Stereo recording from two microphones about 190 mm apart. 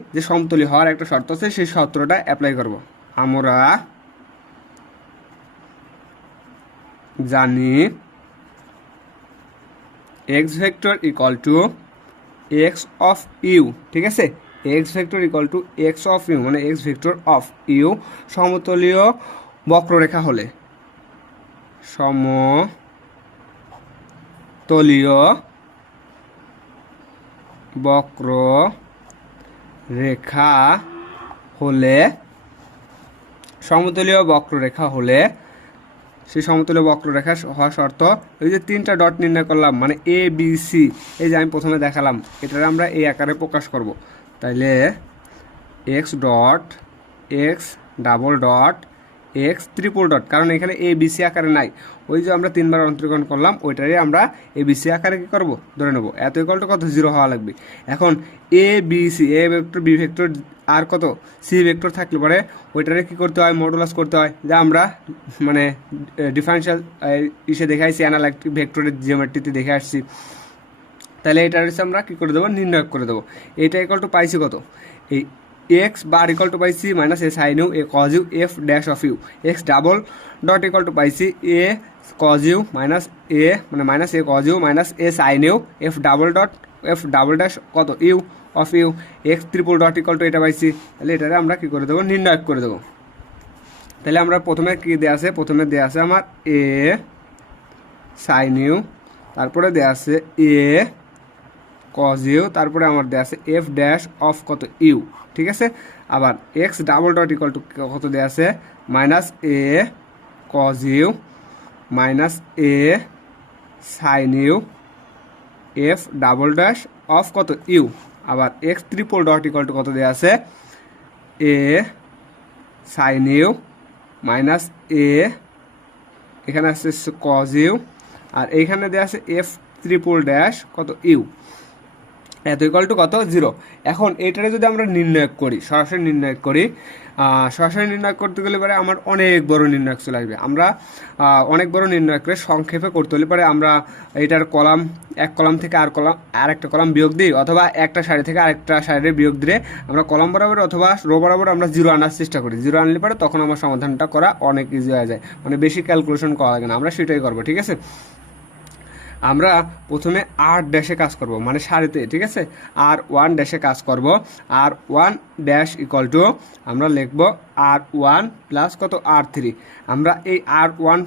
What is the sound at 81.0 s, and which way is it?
Speech, 90° left.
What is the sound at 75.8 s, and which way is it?
Speech, 45° left (ahead or behind).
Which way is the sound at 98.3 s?
45° left (ahead or behind).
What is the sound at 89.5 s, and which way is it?
Speech, 50° left (ahead or behind).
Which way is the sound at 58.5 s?
90° left.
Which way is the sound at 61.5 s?
90° left.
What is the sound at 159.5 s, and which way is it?
A man's voice, 40° left (ahead or behind).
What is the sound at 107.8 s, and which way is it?
Speech, 40° left (ahead or behind).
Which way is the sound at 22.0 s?
45° left (ahead or behind).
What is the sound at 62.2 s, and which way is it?
Speech, 50° left (ahead or behind).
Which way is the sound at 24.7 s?
90° left.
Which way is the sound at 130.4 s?
40° left (ahead or behind).